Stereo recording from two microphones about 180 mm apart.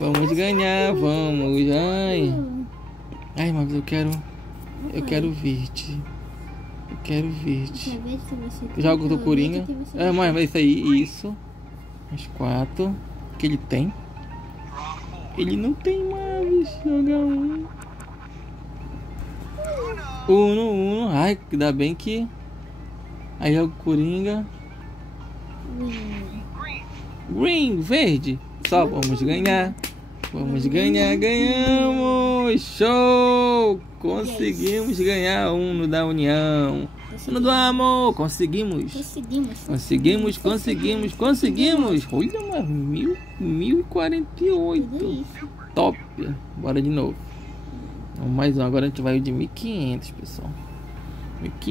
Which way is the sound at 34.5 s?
5° right (ahead or behind).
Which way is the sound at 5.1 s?
5° right (ahead or behind).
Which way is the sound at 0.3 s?
Centre (ahead or behind).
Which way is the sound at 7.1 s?
5° right (ahead or behind).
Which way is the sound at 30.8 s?
15° right (ahead or behind).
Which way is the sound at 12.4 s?
5° right (ahead or behind).